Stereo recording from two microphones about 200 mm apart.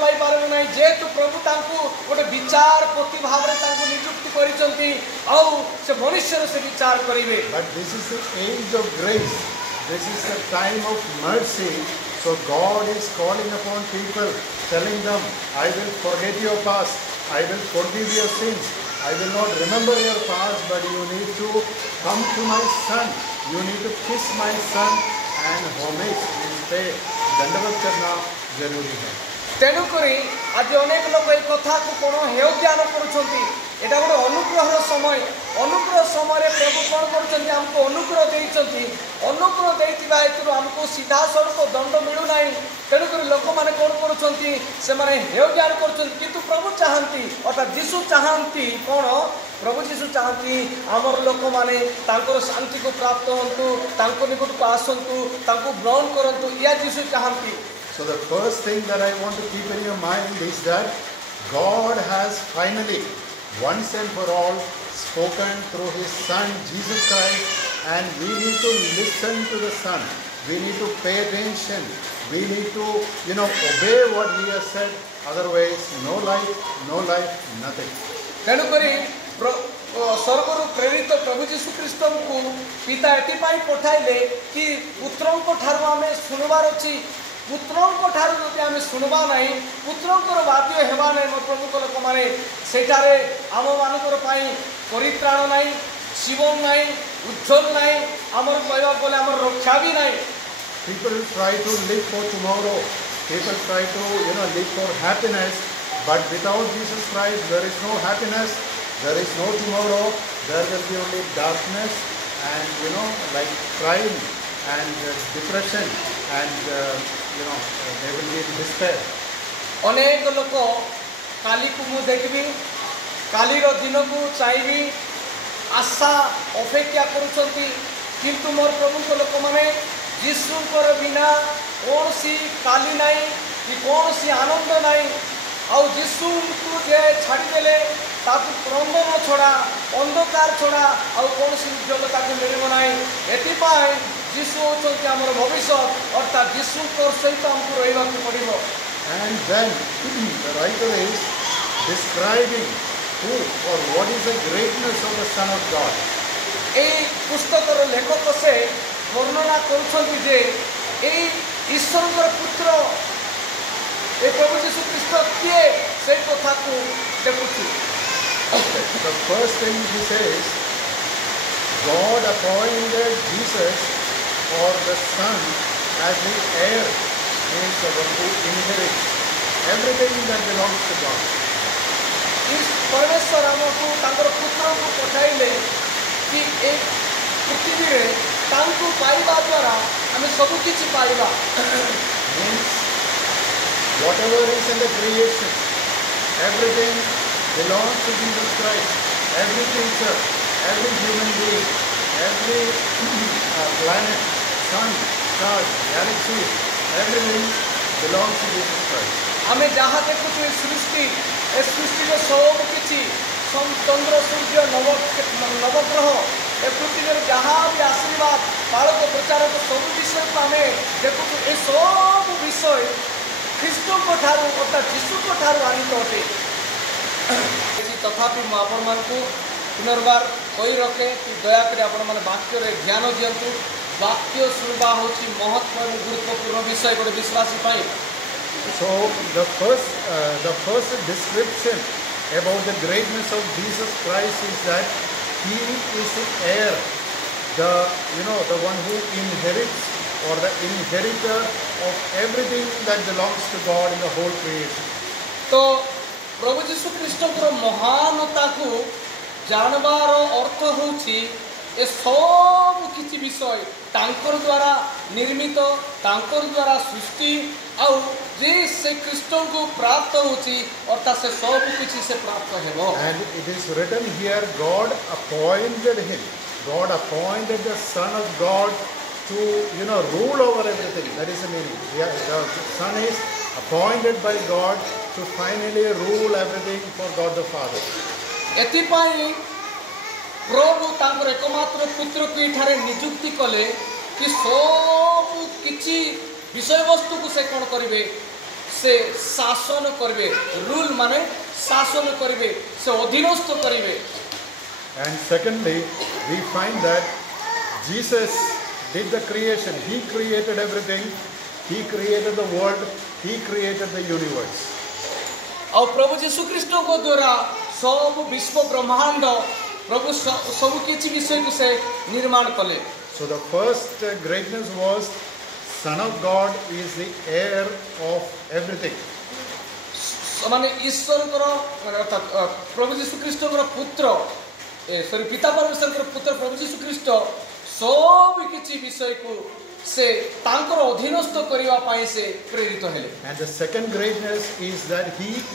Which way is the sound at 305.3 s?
10° left (ahead or behind).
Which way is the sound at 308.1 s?
10° left (ahead or behind).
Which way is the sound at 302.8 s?
25° right (ahead or behind).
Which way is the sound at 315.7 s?
35° right (ahead or behind).